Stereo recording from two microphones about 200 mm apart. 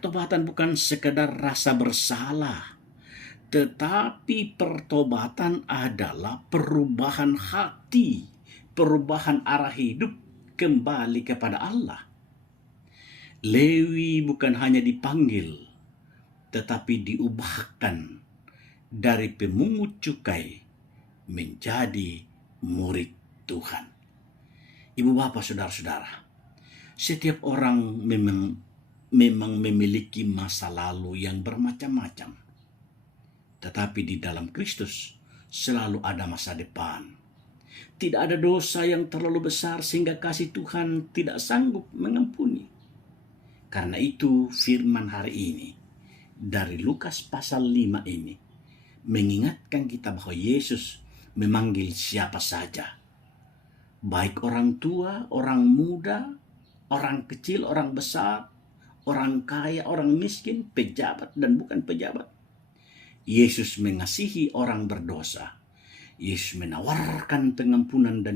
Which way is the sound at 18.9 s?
55° left (ahead or behind).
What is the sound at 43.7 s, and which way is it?
Speech, 55° left (ahead or behind).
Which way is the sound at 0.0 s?
55° left (ahead or behind).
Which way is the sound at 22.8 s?
55° left (ahead or behind).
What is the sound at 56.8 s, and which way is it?
Speech, 55° left (ahead or behind).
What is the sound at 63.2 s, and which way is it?
Speech, 50° left (ahead or behind).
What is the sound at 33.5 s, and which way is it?
Speech, 55° left (ahead or behind).